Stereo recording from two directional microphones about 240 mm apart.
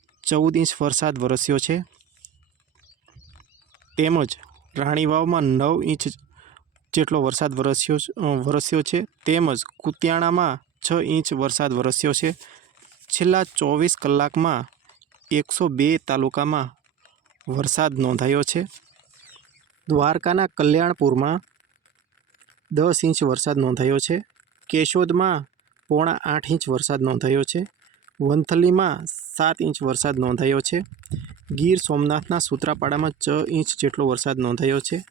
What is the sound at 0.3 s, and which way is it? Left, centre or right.
Speech, right.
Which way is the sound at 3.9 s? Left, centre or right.
Right.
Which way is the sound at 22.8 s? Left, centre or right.
Right.